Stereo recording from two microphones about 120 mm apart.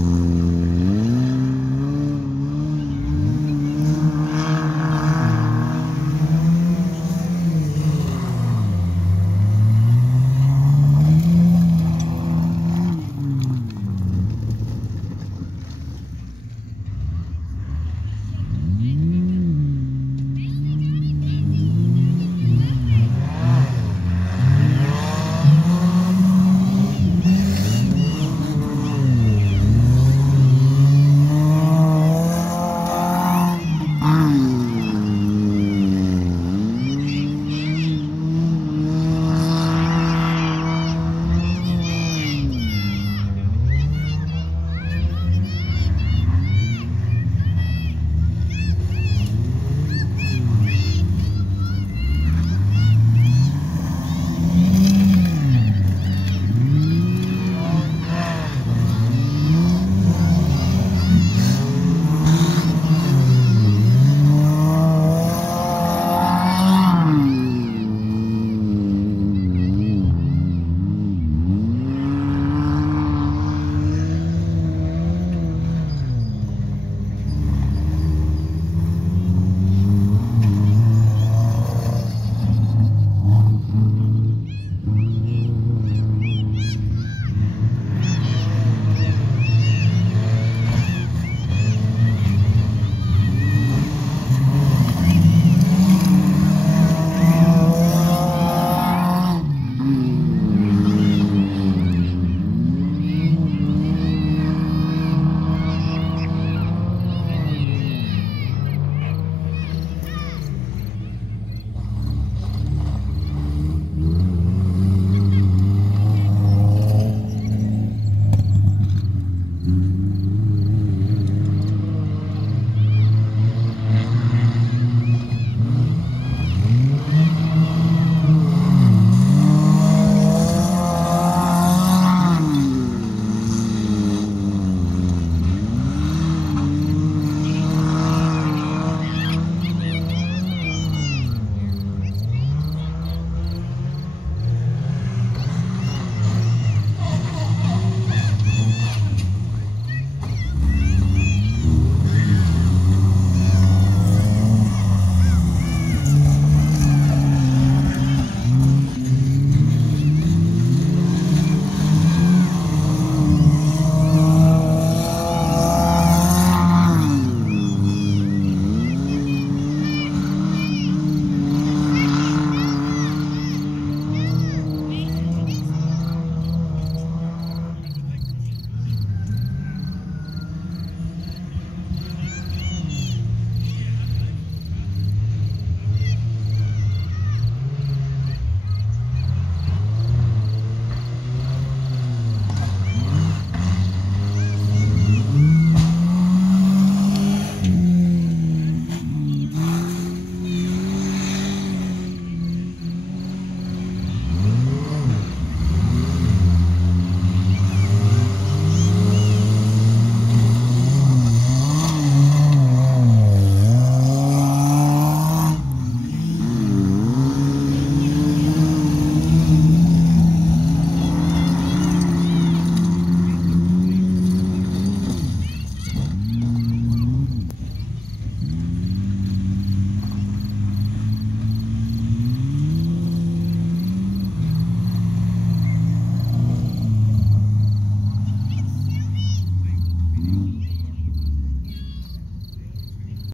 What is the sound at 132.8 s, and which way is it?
Vehicle, centre (ahead or behind).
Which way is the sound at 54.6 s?
50° right (ahead or behind).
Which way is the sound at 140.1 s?
85° right.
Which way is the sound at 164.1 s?
25° left (ahead or behind).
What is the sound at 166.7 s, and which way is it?
Vehicle, 5° right (ahead or behind).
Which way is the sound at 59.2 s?
45° left (ahead or behind).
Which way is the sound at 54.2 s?
35° right (ahead or behind).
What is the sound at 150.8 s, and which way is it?
Vehicle, 45° left (ahead or behind).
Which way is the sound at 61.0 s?
35° left (ahead or behind).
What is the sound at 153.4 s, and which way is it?
Vehicle, 40° left (ahead or behind).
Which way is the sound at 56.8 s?
45° left (ahead or behind).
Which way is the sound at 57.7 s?
5° left (ahead or behind).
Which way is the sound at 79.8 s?
5° left (ahead or behind).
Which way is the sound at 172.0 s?
5° right (ahead or behind).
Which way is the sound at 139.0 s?
90° right.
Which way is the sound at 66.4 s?
10° left (ahead or behind).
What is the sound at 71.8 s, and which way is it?
Vehicle, 15° right (ahead or behind).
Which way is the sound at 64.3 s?
20° left (ahead or behind).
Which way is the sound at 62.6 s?
35° left (ahead or behind).